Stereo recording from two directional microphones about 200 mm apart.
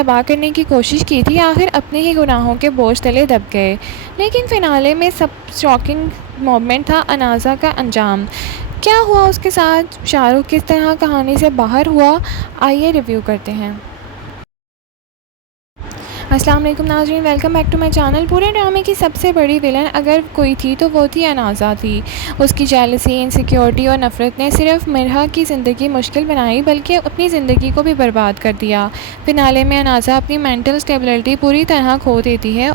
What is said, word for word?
तबाह करने की कोशिश की थी आखिर अपने ही गुनाहों के बोझ तले दब गए। लेकिन फिनाले में सब शॉकिंग मोमेंट था अनाज़ा का अंजाम। क्या हुआ उसके साथ, शाहरुख किस तरह कहानी से बाहर हुआ, आइए रिव्यू करते हैं। अस्सलाम वालेकुम नाज़रीन, welcome back to my channel. पूरे ड्रामे की सबसे बड़ी विलन अगर कोई थी तो वो थी अनाज़ा थी। उसकी जेलसी, इनसिक्योरिटी और नफ़रत ने सिर्फ मिरहा की ज़िंदगी मुश्किल बनाई बल्कि अपनी ज़िंदगी को भी बर्बाद कर दिया। फिनाले में अनाज़ा अपनी मेंटल स्टेबिलिटी पूरी तरह खो देती है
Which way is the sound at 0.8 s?
50° right (ahead or behind).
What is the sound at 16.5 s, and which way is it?
A woman's voice, 55° right (ahead or behind).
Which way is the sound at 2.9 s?
50° right (ahead or behind).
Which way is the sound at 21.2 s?
55° right (ahead or behind).